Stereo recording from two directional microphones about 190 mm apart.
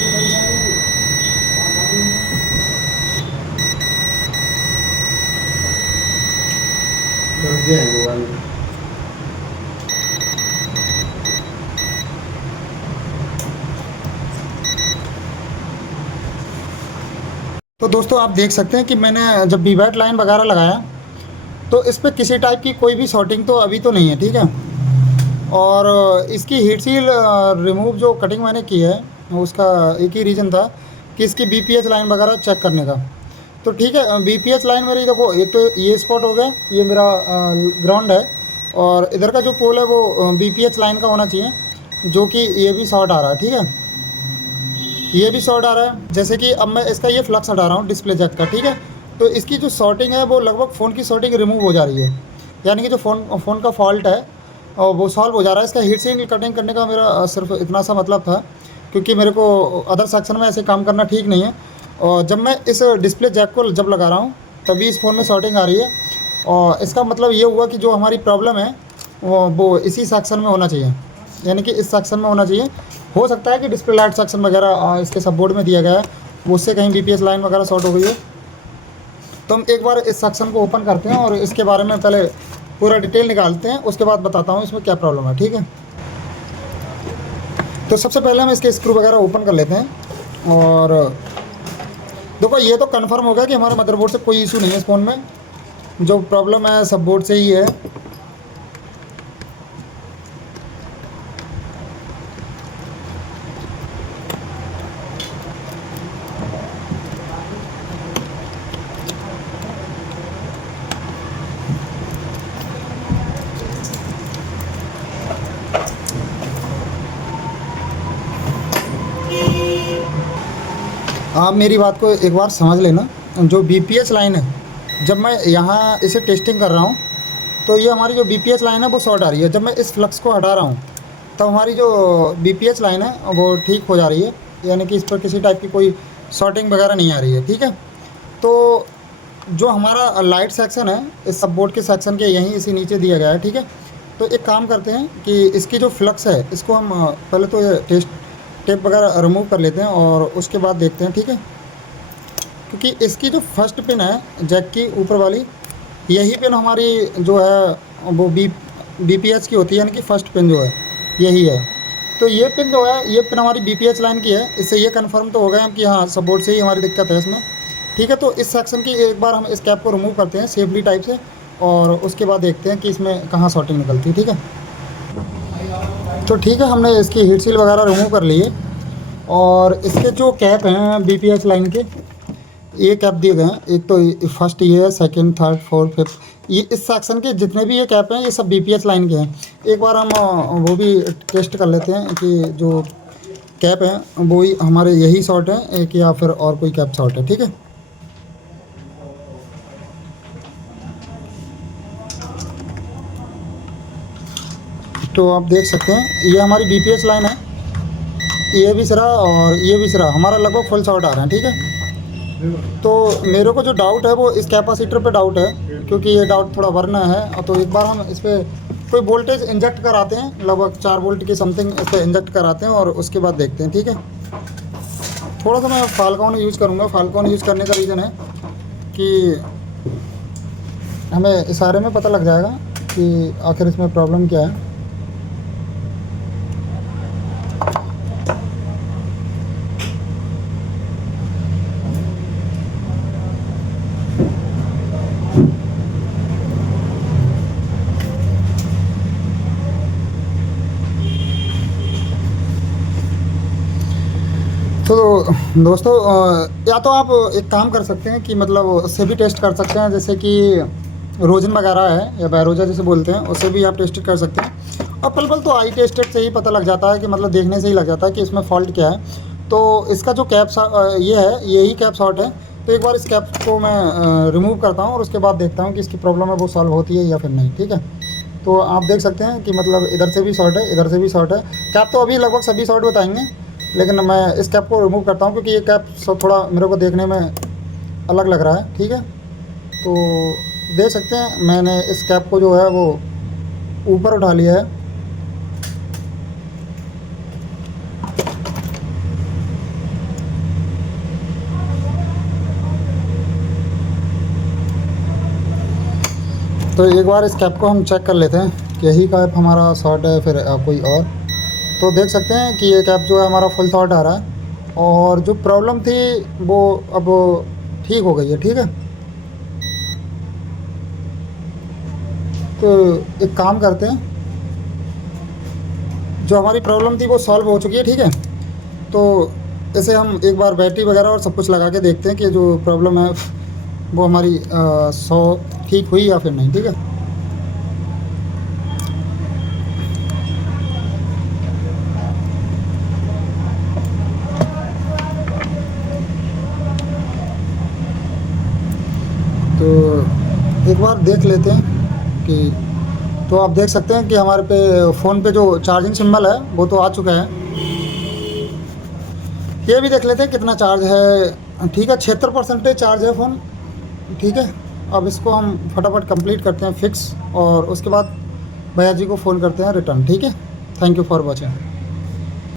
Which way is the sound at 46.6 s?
40° left (ahead or behind).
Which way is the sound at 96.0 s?
50° left (ahead or behind).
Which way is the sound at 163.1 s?
30° left (ahead or behind).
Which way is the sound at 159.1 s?
50° left (ahead or behind).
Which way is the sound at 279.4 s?
20° left (ahead or behind).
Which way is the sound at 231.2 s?
25° left (ahead or behind).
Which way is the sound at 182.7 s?
40° left (ahead or behind).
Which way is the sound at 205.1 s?
45° left (ahead or behind).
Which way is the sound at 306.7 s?
30° left (ahead or behind).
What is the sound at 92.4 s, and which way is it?
Speech, 45° left (ahead or behind).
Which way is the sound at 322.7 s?
25° left (ahead or behind).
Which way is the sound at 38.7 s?
40° left (ahead or behind).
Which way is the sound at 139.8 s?
50° left (ahead or behind).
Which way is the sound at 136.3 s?
50° left (ahead or behind).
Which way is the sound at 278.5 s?
25° left (ahead or behind).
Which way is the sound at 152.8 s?
45° left (ahead or behind).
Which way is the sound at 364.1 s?
40° left (ahead or behind).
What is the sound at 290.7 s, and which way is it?
Speech, 25° left (ahead or behind).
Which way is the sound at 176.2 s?
30° left (ahead or behind).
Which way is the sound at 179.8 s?
40° left (ahead or behind).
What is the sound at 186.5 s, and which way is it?
Speech, 35° left (ahead or behind).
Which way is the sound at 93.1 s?
45° left (ahead or behind).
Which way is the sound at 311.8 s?
20° left (ahead or behind).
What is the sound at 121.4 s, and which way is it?
A man's voice, 40° left (ahead or behind).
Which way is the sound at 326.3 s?
30° left (ahead or behind).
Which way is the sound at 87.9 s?
45° left (ahead or behind).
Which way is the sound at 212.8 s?
40° left (ahead or behind).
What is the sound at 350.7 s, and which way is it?
Speech, 40° left (ahead or behind).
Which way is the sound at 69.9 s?
40° left (ahead or behind).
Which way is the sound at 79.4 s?
45° left (ahead or behind).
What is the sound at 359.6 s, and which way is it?
Speech, 35° left (ahead or behind).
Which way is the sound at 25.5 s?
45° left (ahead or behind).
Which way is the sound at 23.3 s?
40° left (ahead or behind).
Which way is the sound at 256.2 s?
30° left (ahead or behind).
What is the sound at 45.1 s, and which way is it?
Speech, 40° left (ahead or behind).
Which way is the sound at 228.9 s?
40° left (ahead or behind).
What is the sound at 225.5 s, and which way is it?
A man's voice, 45° left (ahead or behind).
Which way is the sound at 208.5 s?
35° left (ahead or behind).